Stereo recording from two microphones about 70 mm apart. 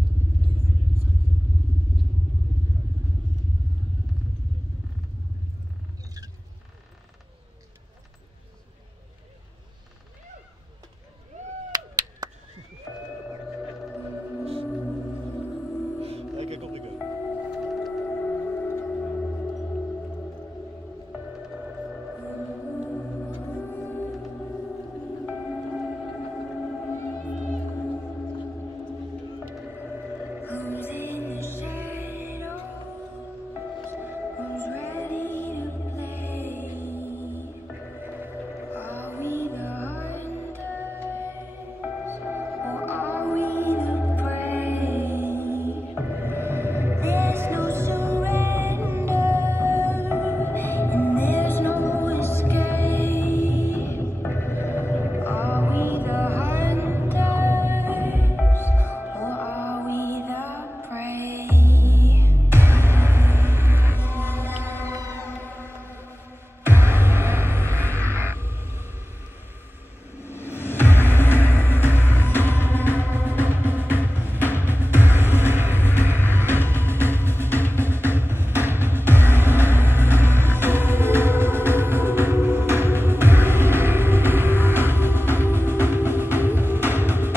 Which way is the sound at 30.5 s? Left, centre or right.
Left.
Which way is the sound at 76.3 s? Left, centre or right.
Right.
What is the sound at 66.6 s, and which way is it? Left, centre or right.
Music, right.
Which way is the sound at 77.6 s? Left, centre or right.
Right.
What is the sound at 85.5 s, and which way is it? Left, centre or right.
Music, right.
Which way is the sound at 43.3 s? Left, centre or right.
Right.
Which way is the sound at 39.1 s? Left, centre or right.
Right.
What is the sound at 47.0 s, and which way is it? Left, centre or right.
Music, right.